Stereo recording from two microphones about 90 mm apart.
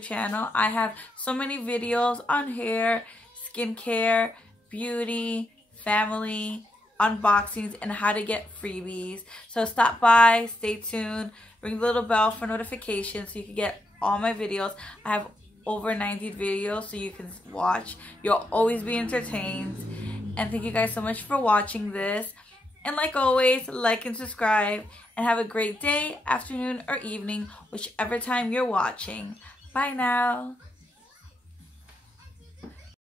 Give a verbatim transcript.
channel. I have so many videos on hair, skincare, beauty, family, unboxings, and how to get freebies. So stop by, stay tuned, ring the little bell for notifications so you can get all my videos. I have over ninety videos so you can watch. You'll always be entertained. And thank you guys so much for watching this. And like always, like and subscribe, and have a great day, afternoon, or evening, whichever time you're watching. Bye now.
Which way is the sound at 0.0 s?
15° left (ahead or behind).